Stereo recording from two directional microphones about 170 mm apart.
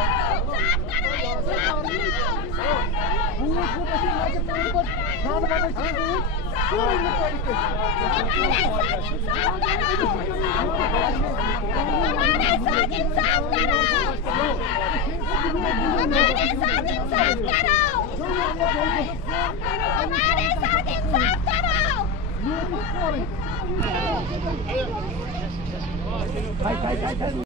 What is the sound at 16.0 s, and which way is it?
Chatter, 35° left (ahead or behind).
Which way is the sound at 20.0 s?
45° left (ahead or behind).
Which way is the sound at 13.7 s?
30° left (ahead or behind).